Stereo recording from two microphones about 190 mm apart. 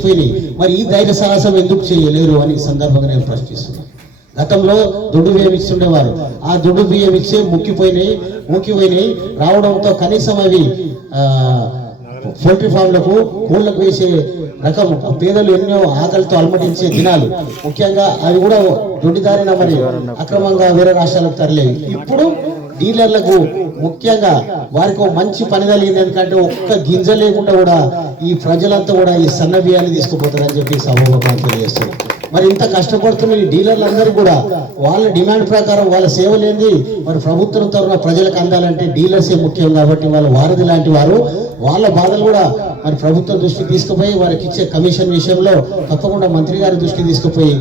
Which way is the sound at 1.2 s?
40° right (ahead or behind).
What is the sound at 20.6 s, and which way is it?
A man's voice, 40° right (ahead or behind).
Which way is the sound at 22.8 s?
40° right (ahead or behind).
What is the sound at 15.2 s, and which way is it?
A man's voice, 40° right (ahead or behind).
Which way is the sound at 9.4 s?
40° right (ahead or behind).